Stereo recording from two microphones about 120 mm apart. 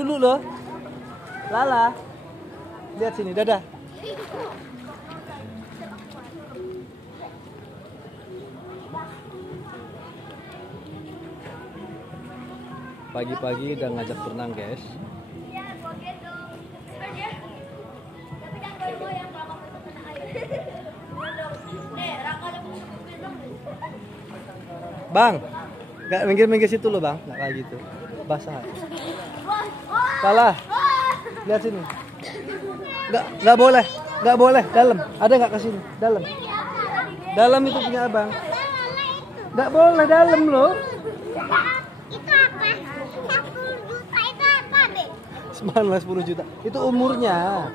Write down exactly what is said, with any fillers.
Dulu loh. Lala. Lihat sini, dadah. Pagi-pagi udah ngajak berenang, guys. Bang, nggak minggir-minggir situ loh bang, nggak kayak gitu, basah. Salah, lihat sini. Nggak, nggak boleh, nggak boleh. Dalam, ada nggak kesini? Dalam, dalam itu punya abang. Nggak boleh dalam loh. Itu apa? sepuluh juta itu apa, Be? Sembilan sepuluh juta. Itu umurnya.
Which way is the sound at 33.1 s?
25° right (ahead or behind).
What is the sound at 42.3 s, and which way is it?
Children playing, 70° left (ahead or behind).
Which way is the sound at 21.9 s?
15° left (ahead or behind).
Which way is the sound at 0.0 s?
20° right (ahead or behind).